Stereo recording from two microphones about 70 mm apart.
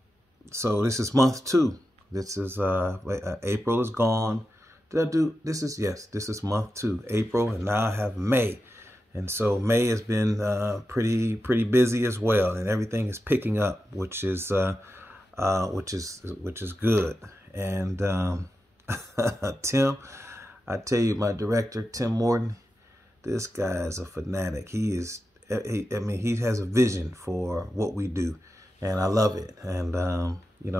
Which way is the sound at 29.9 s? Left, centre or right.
Right.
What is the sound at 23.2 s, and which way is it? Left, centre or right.
Speech, right.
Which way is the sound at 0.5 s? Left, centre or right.
Right.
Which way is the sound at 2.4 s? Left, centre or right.
Right.